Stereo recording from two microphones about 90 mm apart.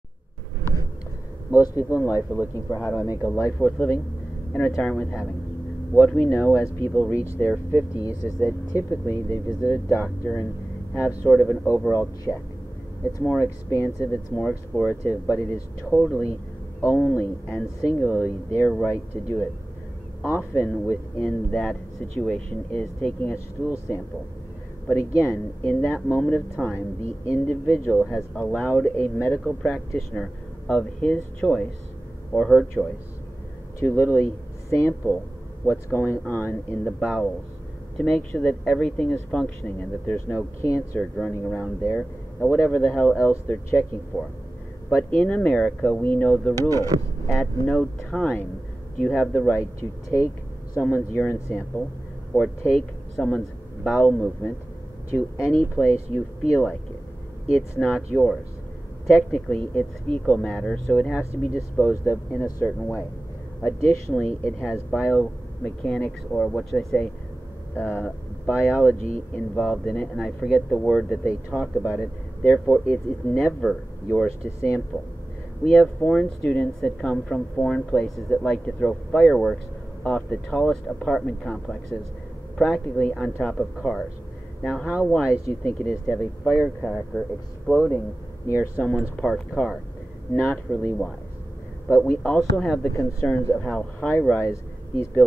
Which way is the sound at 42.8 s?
25° left (ahead or behind).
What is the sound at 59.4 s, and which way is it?
Speech, 15° left (ahead or behind).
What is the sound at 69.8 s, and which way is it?
Speech, 10° left (ahead or behind).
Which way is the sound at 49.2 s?
20° left (ahead or behind).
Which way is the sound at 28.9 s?
30° left (ahead or behind).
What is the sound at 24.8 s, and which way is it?
Speech, 35° left (ahead or behind).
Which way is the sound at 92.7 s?
25° left (ahead or behind).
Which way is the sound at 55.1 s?
35° left (ahead or behind).